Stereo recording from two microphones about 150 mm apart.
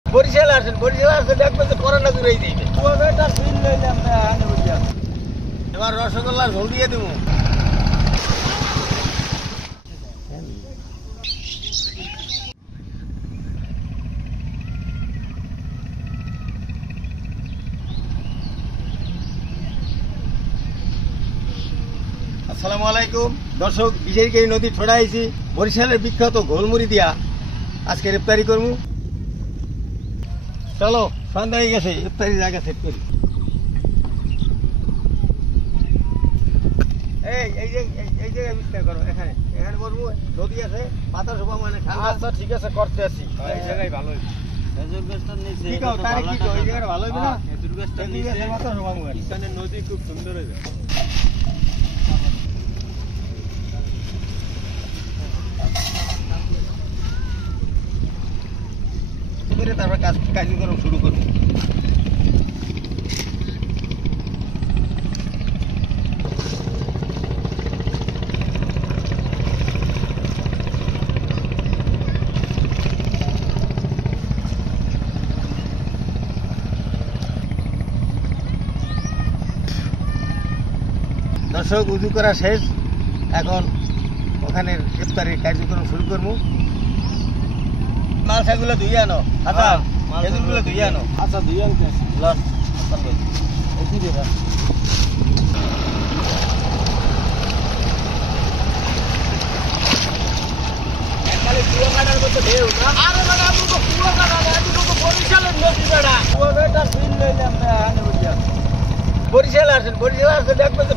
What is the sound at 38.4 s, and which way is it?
Speech, 10° right (ahead or behind).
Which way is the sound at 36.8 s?
10° right (ahead or behind).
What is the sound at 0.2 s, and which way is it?
Speech, 30° right (ahead or behind).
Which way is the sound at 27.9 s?
20° right (ahead or behind).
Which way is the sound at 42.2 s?
5° right (ahead or behind).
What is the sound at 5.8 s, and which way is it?
Speech, 35° right (ahead or behind).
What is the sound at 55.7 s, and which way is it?
Vehicle, 5° right (ahead or behind).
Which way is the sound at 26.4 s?
15° right (ahead or behind).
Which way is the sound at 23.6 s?
35° right (ahead or behind).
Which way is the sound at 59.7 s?
5° right (ahead or behind).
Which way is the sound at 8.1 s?
35° right (ahead or behind).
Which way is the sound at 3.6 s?
30° right (ahead or behind).